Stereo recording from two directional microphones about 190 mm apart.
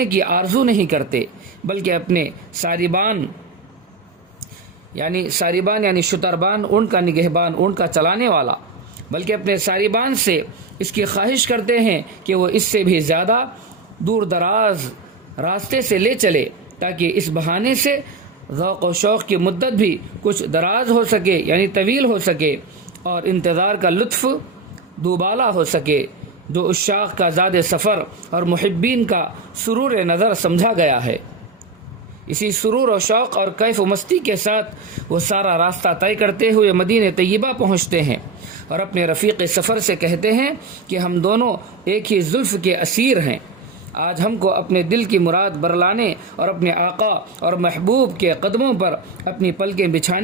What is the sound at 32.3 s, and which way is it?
Speech, 45° right (ahead or behind).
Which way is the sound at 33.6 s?
50° right (ahead or behind).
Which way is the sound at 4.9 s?
50° right (ahead or behind).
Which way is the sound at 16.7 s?
45° right (ahead or behind).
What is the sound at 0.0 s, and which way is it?
Speech, 50° right (ahead or behind).